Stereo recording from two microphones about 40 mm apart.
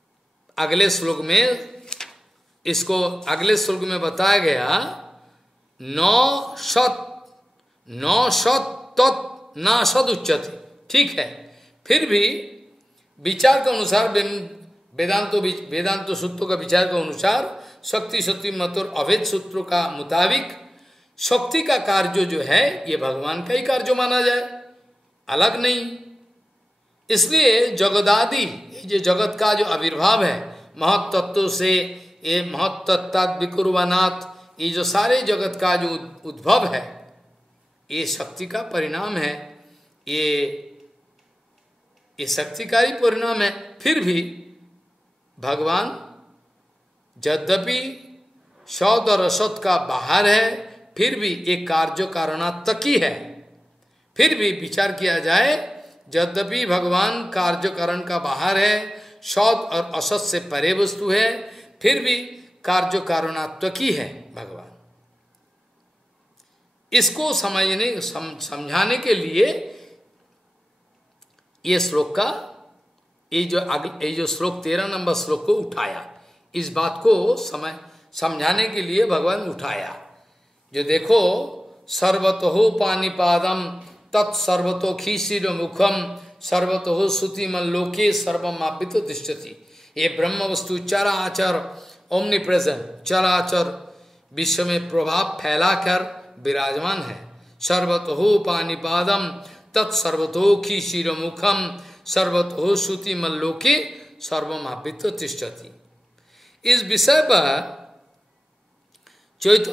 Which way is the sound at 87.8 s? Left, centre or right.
Centre.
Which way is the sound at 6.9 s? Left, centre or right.
Centre.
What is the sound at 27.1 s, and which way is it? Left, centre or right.
A man's voice, centre.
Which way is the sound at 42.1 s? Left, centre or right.
Centre.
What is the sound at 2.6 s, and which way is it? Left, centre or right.
A man's voice, centre.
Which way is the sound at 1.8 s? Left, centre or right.
Centre.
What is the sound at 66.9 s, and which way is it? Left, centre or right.
A man's voice, centre.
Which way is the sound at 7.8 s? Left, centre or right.
Centre.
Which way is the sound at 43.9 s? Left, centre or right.
Centre.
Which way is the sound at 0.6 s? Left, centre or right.
Centre.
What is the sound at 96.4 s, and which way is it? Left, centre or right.
A man's voice, centre.